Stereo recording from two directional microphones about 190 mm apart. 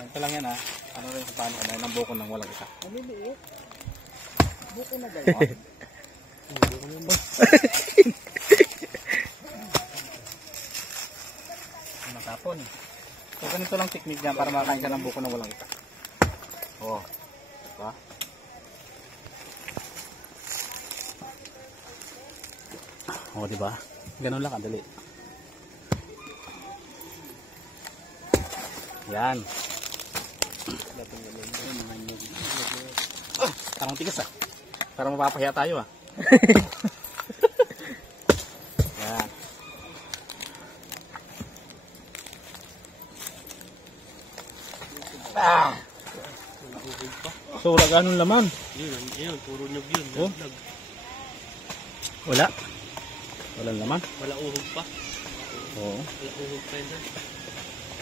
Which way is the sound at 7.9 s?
Centre (ahead or behind).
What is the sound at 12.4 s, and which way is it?
Speech, 5° right (ahead or behind).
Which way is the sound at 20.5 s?
15° right (ahead or behind).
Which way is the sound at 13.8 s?
10° left (ahead or behind).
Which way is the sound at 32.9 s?
20° right (ahead or behind).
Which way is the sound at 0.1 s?
10° right (ahead or behind).